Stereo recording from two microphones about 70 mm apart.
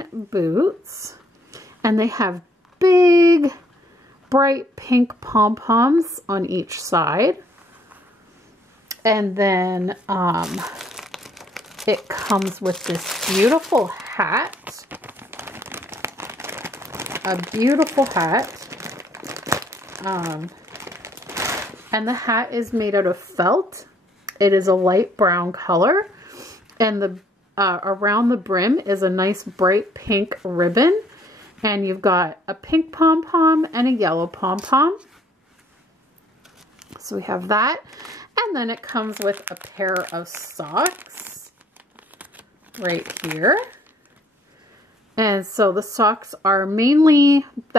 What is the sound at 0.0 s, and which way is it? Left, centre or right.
Speech, right.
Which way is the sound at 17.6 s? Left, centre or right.
Right.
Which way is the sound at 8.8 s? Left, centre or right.
Right.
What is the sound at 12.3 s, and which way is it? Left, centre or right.
Speech, centre.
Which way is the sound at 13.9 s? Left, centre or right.
Right.